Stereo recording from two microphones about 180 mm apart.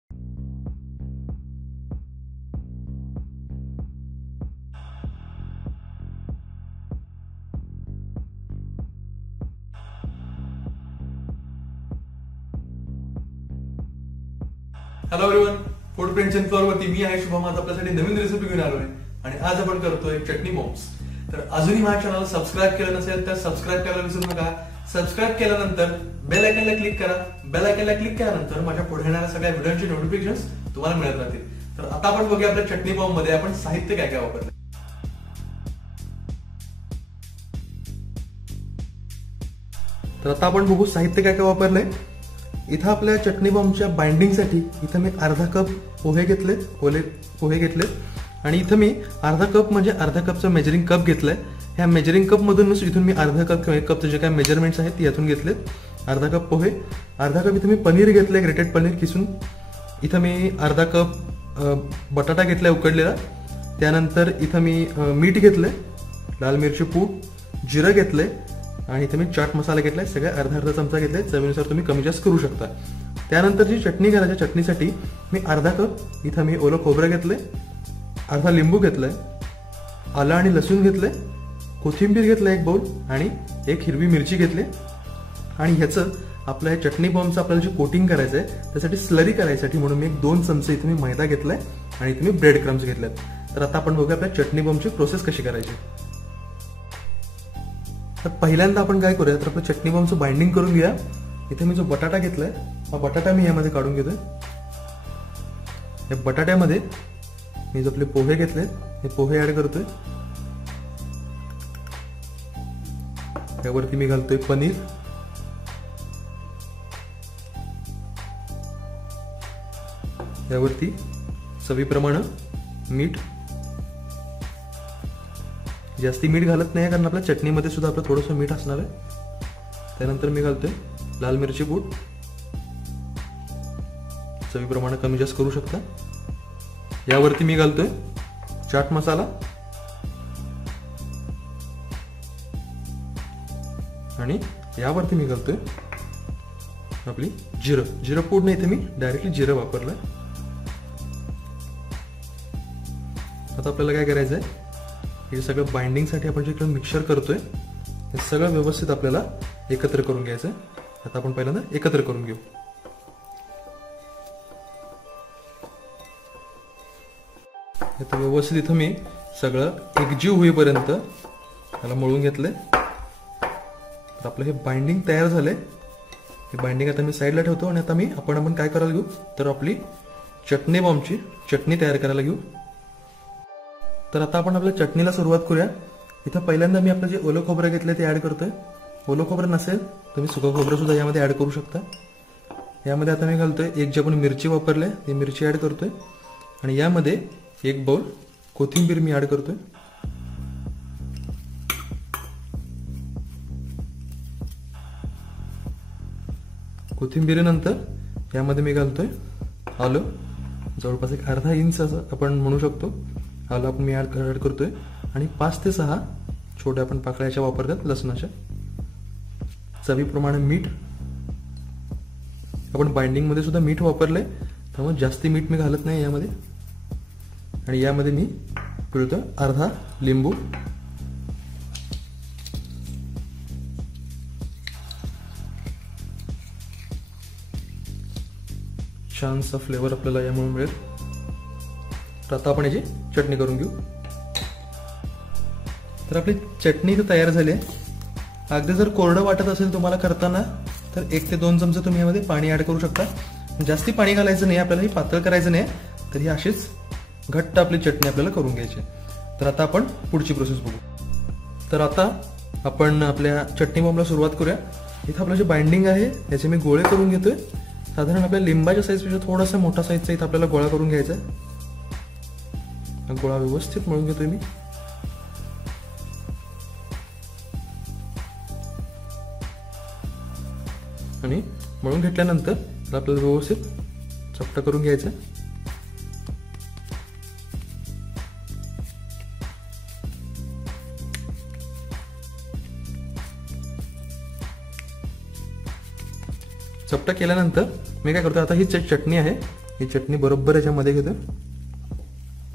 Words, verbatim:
Hello everyone, food प्रेंशन flour वरती मी आहे शुभम. आज आपल्यासाठी नवीन रेसिपी घेऊन आलोय आणि आज आपण करतोय चटणी बॉम्ब्स. तर अजूनही माझ्या चॅनलला सबस्क्राईब केलं नसेल तर सबस्क्राईब करायला विसरू नका. सबस्क्राईब केल्यानंतर बेल आयकॉनला क्लिक करा. बेल आयकॉनला क्लिक केल्यानंतर माझ्या पुढे येणाऱ्या सगळ्या व्हिडिओचे नोटिफिकेशन्स तुम्हाला मिळत राहतील. तर आता आपण बघूया आपल्या चटणी बॉम्ब मध्ये आपण साहित्य काय काय वापरले. तर आता आपण बघू साहित्य काय काय वापरलंय. इथं आपल्या चटणी बॉम्बच्या बाइंडिंगसाठी इथं मी अर्धा कप पोहे घेतले ओले पोहे घेतले आणि इथं मी अर्धा कप म्हणजे अर्धा कपचं मेजरिंग कप घेतलंय. ह्या मेजरिंग कप मधूनच इथून मी अर्धा कप किंवा एक कपचे जे काय मेजरमेंट्स आहेत ते यातून घेतलेत. अर्धा कप पोहे, अर्धा कप इथं मी पनीर घेतलंय, ग्रेटेड पनीर किसून. इथं मी अर्धा कप बटाटा घेतलाय उकडलेला. त्यानंतर इथं मी मीठ घेतलंय, लाल मिरची पूड, जिरं घेतलंय आणि इथे मी चाट मसाला घेतलाय. सगळ्या अर्धा अर्धा चमचा घेतलाय. चवीनुसार तुम्ही कमी जास्त करू शकता. त्यानंतर जी चटणी घालायच्या चटणीसाठी मी अर्धा कप इथं मी ओलं खोबरं घेतलंय, अर्धा लिंबू घेतलाय, आलं आणि लसूण घेतलंय, कोथिंबीर घेतलंय एक बाउल आणि एक हिरवी मिरची घेतली. आणि ह्याचं आपल्या चटणी बॉम्बचं आपल्याला जे कोटिंग करायचं आहे त्यासाठी स्लरी करायसाठी म्हणून मी एक दोन चमचे इथे मी मैदा घेतलाय आणि इथे मी ब्रेड क्रम्स घेतलेत. तर आता आपण बघूया आपल्या चटणी बॉम्बची प्रोसेस कशी करायची. तर पहिल्यांदा आपण काय करूया तर आपलं चटणी बॉम्बचं बाइंडिंग करून घेऊया. इथे मी जो बटाटा घेतलाय हा बटाटा मी यामध्ये काढून घेतोय. या बटाट्यामध्ये मी जो आपले पोहे घेतले हे पोहे ऍड करतोय. त्यावरती मी घालतोय पनीर, त्यावरती चवीप्रमाणे मीठ. जास्ती मीठ घालत नाही कारण आपल्या चटणीमध्ये सुद्धा आपलं थोडंसं मीठ असणार आहे. त्यानंतर मी घालतोय लाल मिरची पूड, चवीप्रमाणे कमी जास्त करू शकता. यावरती मी घालतोय चाट मसाला आणि यावरती मी घालतोय आपली जिरं. जिरं पूड नाही, इथे मी डायरेक्टली जिरं वापरलंय. आता आपल्याला काय करायचंय, हे सगळं बाइंडिंगसाठी आपण जे मिक्सर करतोय हे सगळं व्यवस्थित आपल्याला एकत्र करून घ्यायचं. आता आपण पहिल्यांदा एकत्र करून घेऊ. आता व्यवस्थित इथं मी सगळं एकजीव होईपर्यंत त्याला मळून घेतले. तर आपलं हे बाइंडिंग तयार झाले. हे बाइंडिंग आता मी साईडला ठेवतो आणि आता मी आपण आपण काय करायला घेऊ तर आपली चटणी बॉम्बची चटणी तयार करायला घेऊ. तर आता आपण आपल्या चटणीला सुरुवात करूया. इथं पहिल्यांदा मी आपलं जे ओलं खोबरं घेतलं ते ऍड करतोय. ओलं खोबरं नसेल तुम्ही सुकं खोबरं सुद्धा यामध्ये ऍड करू शकता. यामध्ये आता मी घालतोय एक जे आपण मिरची वापरले ती मिरची ऍड करतोय आणि यामध्ये एक बाउल कोथिंबीर मी ऍड करतोय. कोथिंबीरीनंतर यामध्ये मी घालतोय आलं. जवळपास एक अर्धा इंच असं आपण म्हणू शकतो आलं आपण मी ऍड ऍड करतोय आणि पाच ते सहा छोट्या आपण पाकळ्याच्या वापरतात लसणाच्या. चवीप्रमाणे मीठ. आपण बाइंडिंग मध्ये सुद्धा मीठ वापरलंय त्यामुळे जास्ती मीठ मी घालत नाही यामध्ये. आणि यामध्ये मी पिळतो अर्धा लिंबू. छानसा फ्लेवर आपल्याला यामुळे मिळेल. तर आता आपण याची चटणी करून घेऊ. तर आपली चटणी तर तयार झाली आहे. अगदी जर कोरडं वाटत असेल तुम्हाला करताना तर एक ते दोन चमचे तुम्ही यामध्ये पाणी ऍड करू शकता. जास्ती पाणी घालायचं नाही आपल्याला, ही पातळ करायचं नाही. तर ही अशीच घट्ट आपली चटणी आपल्याला करून घ्यायची. तर आता आपण पुढची प्रोसेस बघू. तर आता आपण आपल्या चटणी बॉम्बला सुरुवात करूया. इथं आपलं जे बाइंडिंग आहे याचे मी गोळे करून घेतोय. साधारण आपल्या लिंबाच्या साईजपेक्षा थोडासा मोठा साईजचा इथं आपल्याला गोळा करून घ्यायचा आहे. गोळा व्यवस्थित मळून घेतोय मी. आणि मळून घेतल्यानंतर आपल्याला व्यवस्थित चपटा करून घ्यायचं. चपटा केल्यानंतर मी काय करतो आता ही चटणी आहे ही चटणी बरोबर याच्यामध्ये घेतो.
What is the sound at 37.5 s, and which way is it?
Music, centre (ahead or behind).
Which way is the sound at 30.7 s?
Centre (ahead or behind).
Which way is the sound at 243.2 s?
10° right (ahead or behind).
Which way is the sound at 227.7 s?
10° right (ahead or behind).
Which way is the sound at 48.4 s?
Centre (ahead or behind).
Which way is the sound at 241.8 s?
Centre (ahead or behind).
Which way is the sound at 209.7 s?
Centre (ahead or behind).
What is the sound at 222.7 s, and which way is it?
Speech, 5° right (ahead or behind).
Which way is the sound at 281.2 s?
5° right (ahead or behind).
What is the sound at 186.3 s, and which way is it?
A man's voice, 10° right (ahead or behind).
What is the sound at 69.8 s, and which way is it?
Speech, 5° right (ahead or behind).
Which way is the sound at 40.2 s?
5° right (ahead or behind).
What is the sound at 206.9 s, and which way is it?
A man's voice, 5° right (ahead or behind).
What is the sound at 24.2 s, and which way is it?
Mantra, centre (ahead or behind).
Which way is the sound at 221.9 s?
Centre (ahead or behind).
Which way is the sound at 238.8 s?
5° left (ahead or behind).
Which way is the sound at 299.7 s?
15° right (ahead or behind).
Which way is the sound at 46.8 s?
20° right (ahead or behind).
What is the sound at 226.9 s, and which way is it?
Music, centre (ahead or behind).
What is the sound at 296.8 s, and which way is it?
Speech, centre (ahead or behind).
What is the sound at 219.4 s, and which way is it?
Speech, 10° right (ahead or behind).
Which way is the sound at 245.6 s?
5° right (ahead or behind).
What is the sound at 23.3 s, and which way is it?
Speech, centre (ahead or behind).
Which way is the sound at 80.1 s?
5° right (ahead or behind).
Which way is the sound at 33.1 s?
Centre (ahead or behind).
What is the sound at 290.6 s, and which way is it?
Music, centre (ahead or behind).